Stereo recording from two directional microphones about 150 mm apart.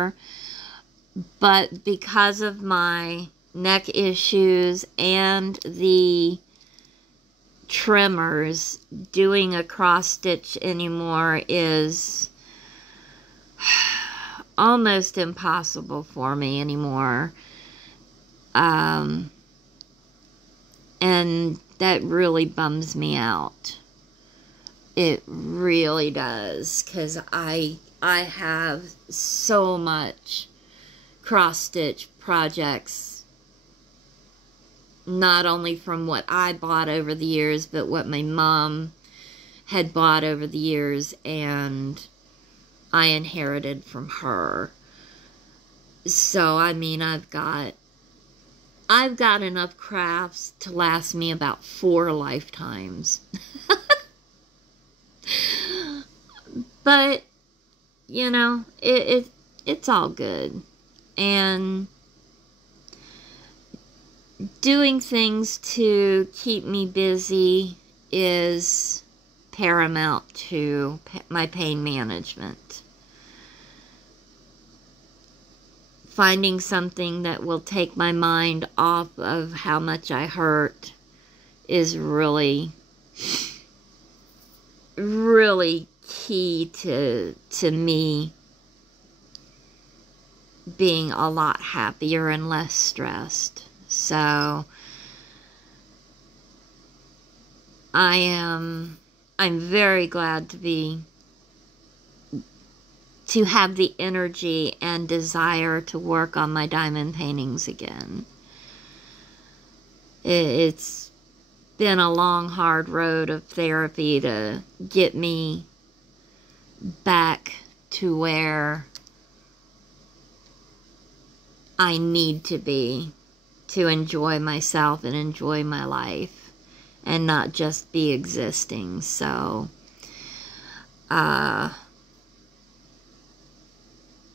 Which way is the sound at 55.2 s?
35° right (ahead or behind).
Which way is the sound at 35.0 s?
35° right (ahead or behind).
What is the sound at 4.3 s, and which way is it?
Speech, 20° right (ahead or behind).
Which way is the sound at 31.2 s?
40° right (ahead or behind).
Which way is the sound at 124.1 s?
15° right (ahead or behind).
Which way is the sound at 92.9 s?
20° right (ahead or behind).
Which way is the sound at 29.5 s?
40° right (ahead or behind).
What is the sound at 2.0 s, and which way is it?
Speech, 15° right (ahead or behind).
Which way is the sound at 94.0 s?
20° right (ahead or behind).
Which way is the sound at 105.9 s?
25° right (ahead or behind).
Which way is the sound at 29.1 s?
Centre (ahead or behind).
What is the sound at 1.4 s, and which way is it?
Speech, 25° right (ahead or behind).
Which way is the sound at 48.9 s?
40° right (ahead or behind).